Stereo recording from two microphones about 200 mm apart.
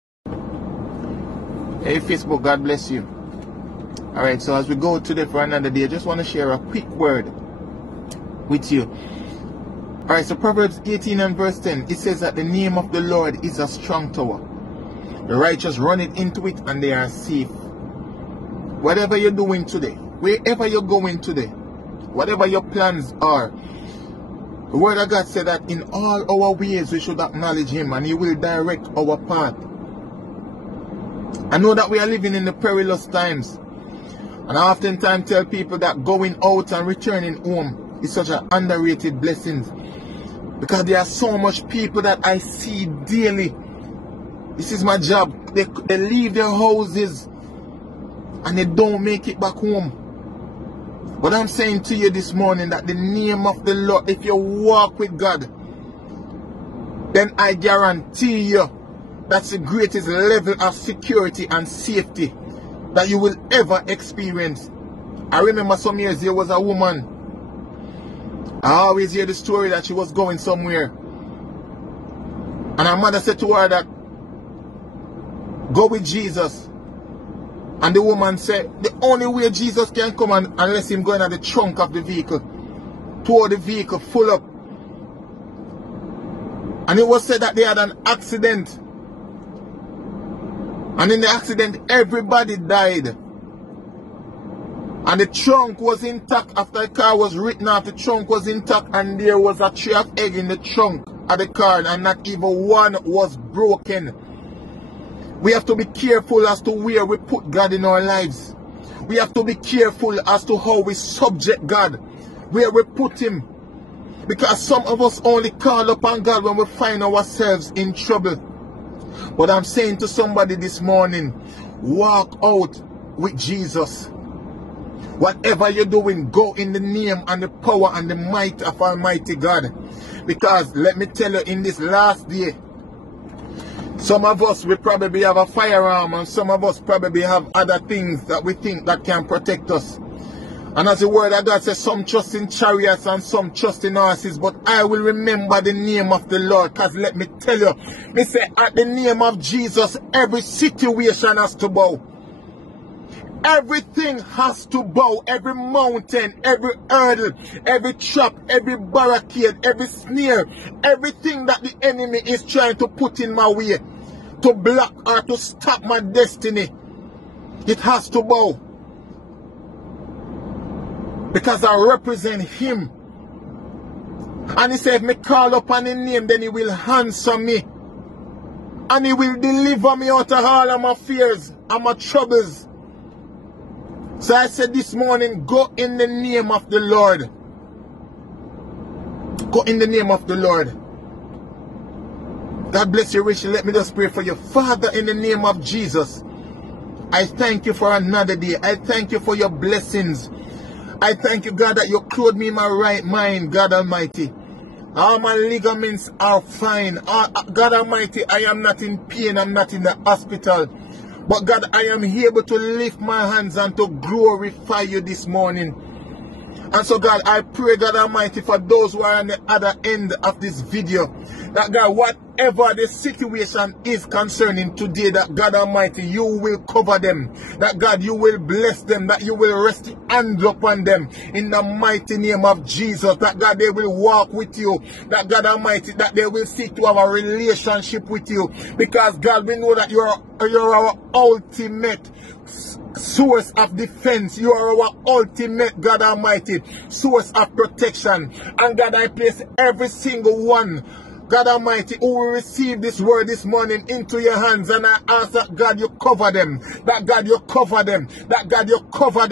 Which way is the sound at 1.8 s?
Centre (ahead or behind).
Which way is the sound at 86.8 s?
Centre (ahead or behind).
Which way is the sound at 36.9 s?
Centre (ahead or behind).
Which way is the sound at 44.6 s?
Centre (ahead or behind).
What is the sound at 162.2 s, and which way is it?
Speech, centre (ahead or behind).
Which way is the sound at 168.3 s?
Centre (ahead or behind).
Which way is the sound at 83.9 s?
Centre (ahead or behind).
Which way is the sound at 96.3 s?
Centre (ahead or behind).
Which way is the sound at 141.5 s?
Centre (ahead or behind).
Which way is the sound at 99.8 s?
Centre (ahead or behind).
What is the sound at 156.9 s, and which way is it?
Speech, centre (ahead or behind).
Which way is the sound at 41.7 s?
5° right (ahead or behind).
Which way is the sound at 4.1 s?
Centre (ahead or behind).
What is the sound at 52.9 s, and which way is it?
Speech, 15° left (ahead or behind).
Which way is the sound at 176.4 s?
Centre (ahead or behind).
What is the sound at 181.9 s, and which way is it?
A man's voice, centre (ahead or behind).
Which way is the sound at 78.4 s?
Centre (ahead or behind).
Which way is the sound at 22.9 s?
Centre (ahead or behind).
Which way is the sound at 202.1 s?
Centre (ahead or behind).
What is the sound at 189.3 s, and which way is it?
Vehicle, centre (ahead or behind).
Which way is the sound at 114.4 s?
Centre (ahead or behind).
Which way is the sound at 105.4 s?
Centre (ahead or behind).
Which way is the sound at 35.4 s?
Centre (ahead or behind).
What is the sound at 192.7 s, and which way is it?
Speech, centre (ahead or behind).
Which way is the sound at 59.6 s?
Centre (ahead or behind).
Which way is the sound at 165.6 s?
15° left (ahead or behind).